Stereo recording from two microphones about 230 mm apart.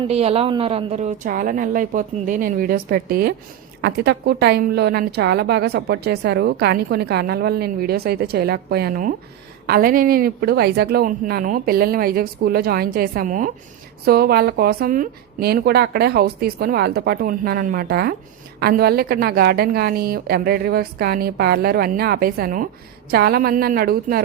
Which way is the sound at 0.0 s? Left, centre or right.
Right.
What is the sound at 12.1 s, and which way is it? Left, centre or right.
Speech, right.